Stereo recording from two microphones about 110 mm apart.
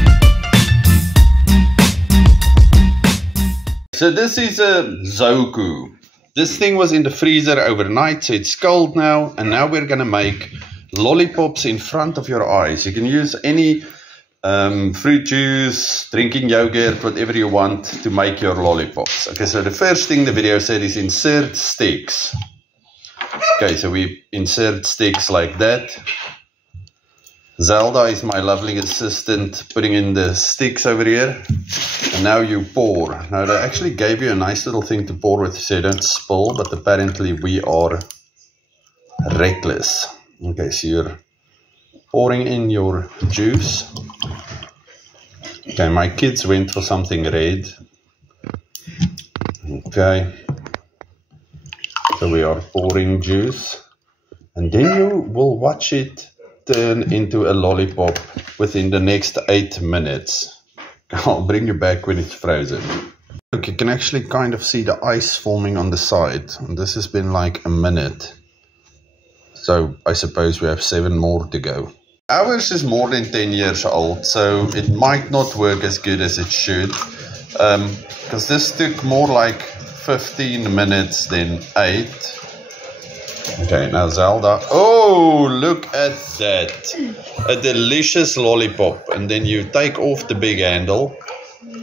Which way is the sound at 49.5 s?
Centre (ahead or behind).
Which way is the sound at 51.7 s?
15° left (ahead or behind).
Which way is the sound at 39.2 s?
Centre (ahead or behind).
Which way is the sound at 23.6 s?
10° right (ahead or behind).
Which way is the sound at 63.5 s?
10° right (ahead or behind).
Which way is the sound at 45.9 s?
Centre (ahead or behind).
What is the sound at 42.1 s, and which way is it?
Speech, centre (ahead or behind).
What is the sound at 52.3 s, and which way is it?
Speech, 15° left (ahead or behind).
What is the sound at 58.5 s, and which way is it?
Speech, centre (ahead or behind).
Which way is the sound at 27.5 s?
10° right (ahead or behind).